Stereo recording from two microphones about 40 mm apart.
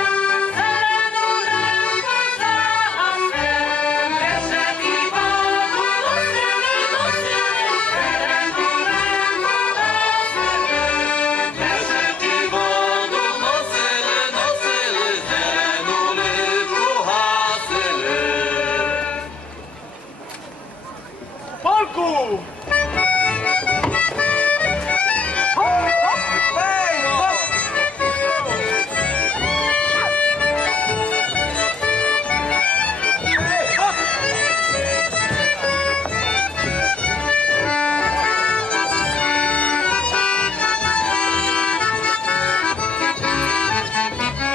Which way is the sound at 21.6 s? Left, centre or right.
Centre.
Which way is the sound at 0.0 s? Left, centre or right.
Left.